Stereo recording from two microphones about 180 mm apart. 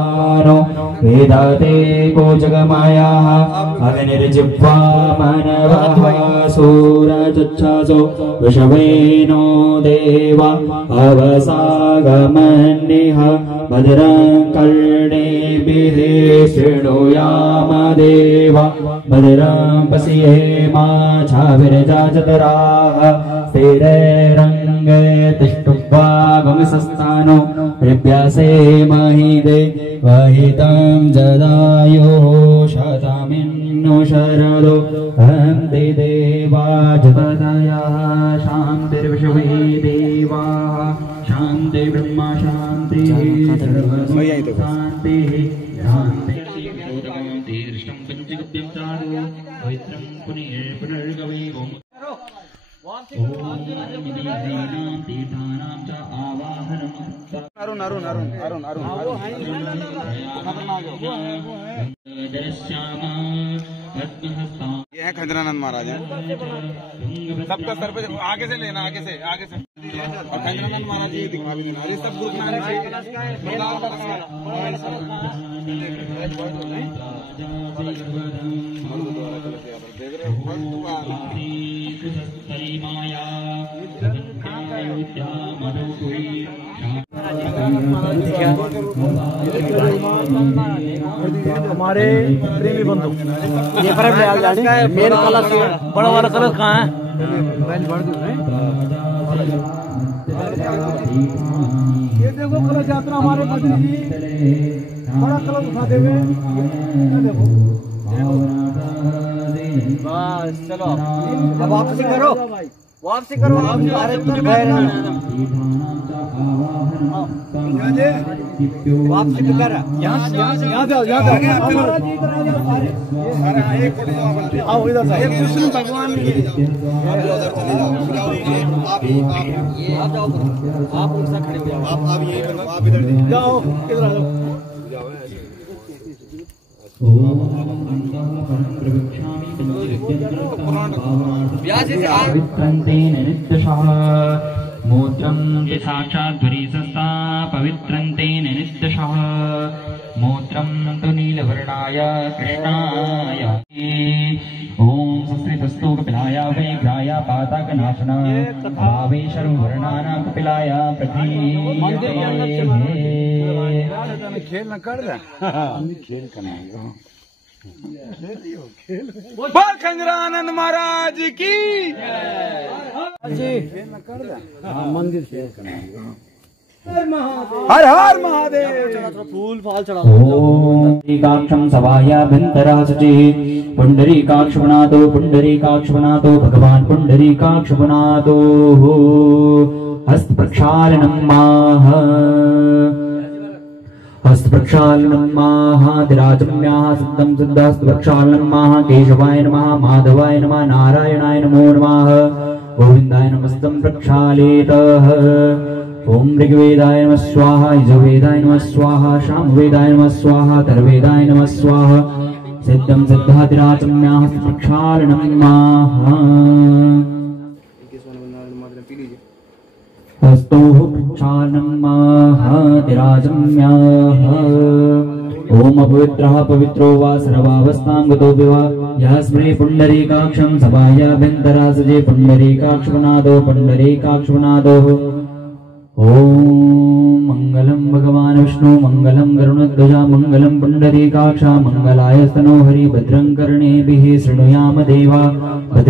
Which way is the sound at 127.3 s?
45° right (ahead or behind).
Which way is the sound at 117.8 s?
75° right (ahead or behind).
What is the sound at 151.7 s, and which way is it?
Mantra, 15° right (ahead or behind).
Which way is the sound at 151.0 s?
15° right (ahead or behind).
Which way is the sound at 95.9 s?
10° left (ahead or behind).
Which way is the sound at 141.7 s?
60° right (ahead or behind).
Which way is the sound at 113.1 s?
10° left (ahead or behind).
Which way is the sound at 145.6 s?
10° right (ahead or behind).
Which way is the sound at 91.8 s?
15° left (ahead or behind).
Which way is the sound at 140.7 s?
40° right (ahead or behind).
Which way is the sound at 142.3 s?
15° right (ahead or behind).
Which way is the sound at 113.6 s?
10° right (ahead or behind).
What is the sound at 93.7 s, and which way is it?
Speech, 45° left (ahead or behind).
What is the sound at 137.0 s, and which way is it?
Mantra, 45° right (ahead or behind).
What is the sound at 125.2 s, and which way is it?
Speech, 65° right (ahead or behind).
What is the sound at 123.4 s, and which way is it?
A man's voice, 50° right (ahead or behind).